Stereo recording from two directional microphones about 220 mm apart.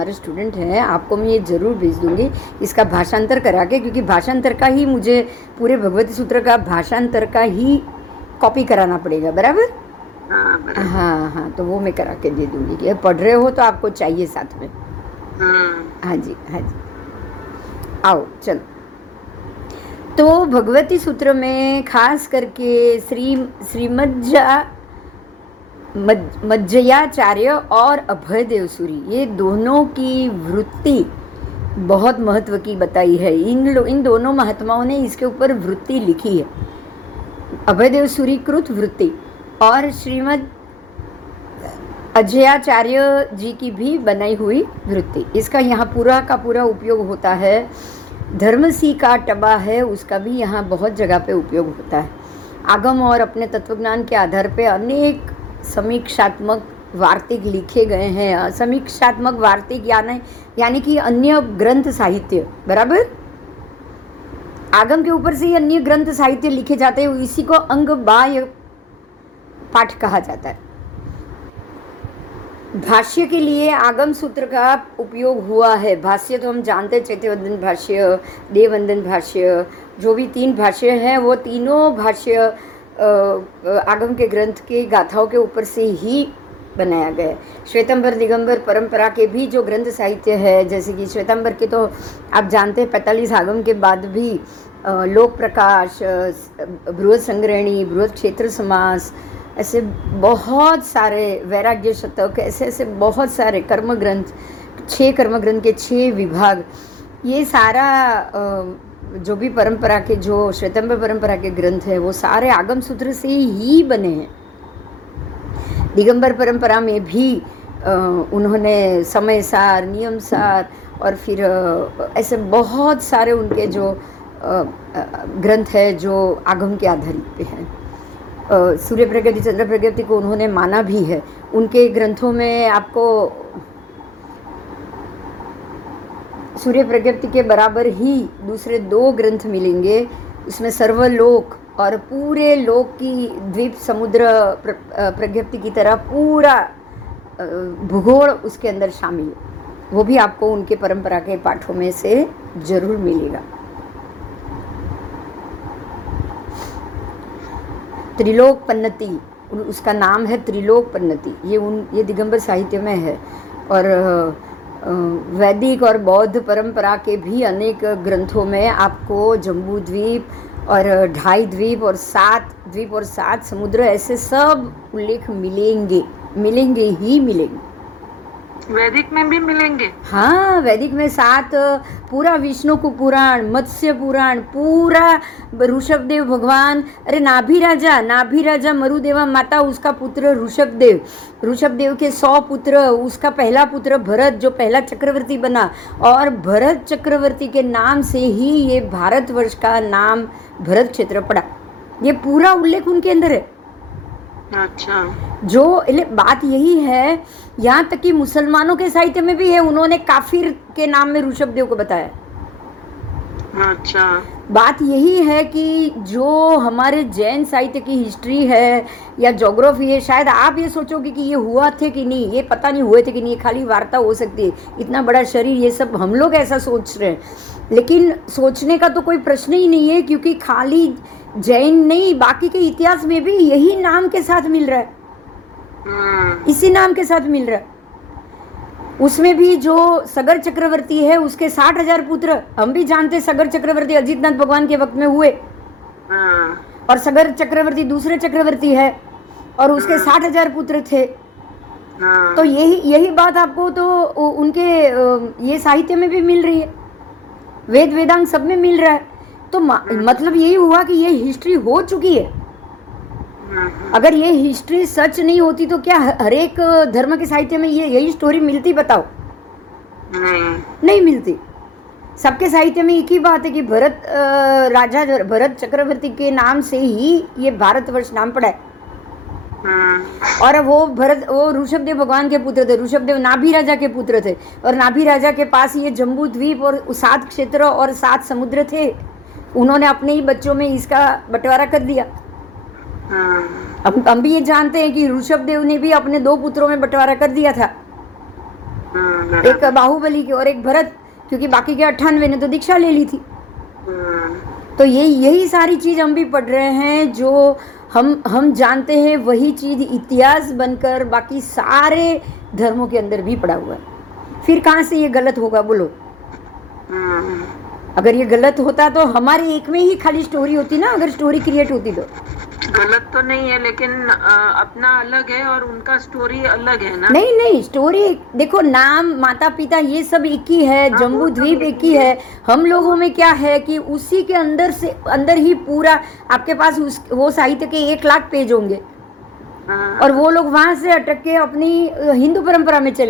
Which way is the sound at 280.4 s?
40° left (ahead or behind).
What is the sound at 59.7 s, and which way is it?
A woman's voice, 15° right (ahead or behind).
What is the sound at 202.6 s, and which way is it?
A woman's voice, 15° right (ahead or behind).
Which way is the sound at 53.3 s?
15° right (ahead or behind).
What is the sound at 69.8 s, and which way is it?
Speech, 15° right (ahead or behind).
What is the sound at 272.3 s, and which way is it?
A woman's voice, 15° right (ahead or behind).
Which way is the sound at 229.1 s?
15° right (ahead or behind).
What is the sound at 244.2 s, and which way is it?
A woman's voice, 50° left (ahead or behind).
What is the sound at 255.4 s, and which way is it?
A woman's voice, 15° right (ahead or behind).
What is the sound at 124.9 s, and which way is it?
A woman's voice, 15° right (ahead or behind).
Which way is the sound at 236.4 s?
15° right (ahead or behind).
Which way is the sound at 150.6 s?
15° right (ahead or behind).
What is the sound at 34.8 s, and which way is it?
A woman's voice, 20° right (ahead or behind).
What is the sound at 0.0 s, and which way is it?
A woman's voice, 15° right (ahead or behind).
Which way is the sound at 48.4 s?
45° left (ahead or behind).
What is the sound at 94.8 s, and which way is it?
Speech, 35° left (ahead or behind).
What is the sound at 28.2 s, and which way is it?
A woman's voice, 15° right (ahead or behind).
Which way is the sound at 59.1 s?
45° left (ahead or behind).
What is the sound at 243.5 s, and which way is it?
Speech, 20° right (ahead or behind).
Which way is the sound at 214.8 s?
15° right (ahead or behind).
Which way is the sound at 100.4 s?
15° right (ahead or behind).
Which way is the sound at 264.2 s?
15° right (ahead or behind).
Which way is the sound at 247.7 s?
15° right (ahead or behind).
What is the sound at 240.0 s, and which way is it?
A woman's voice, 15° right (ahead or behind).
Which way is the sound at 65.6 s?
15° right (ahead or behind).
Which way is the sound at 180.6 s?
15° right (ahead or behind).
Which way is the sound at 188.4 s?
20° right (ahead or behind).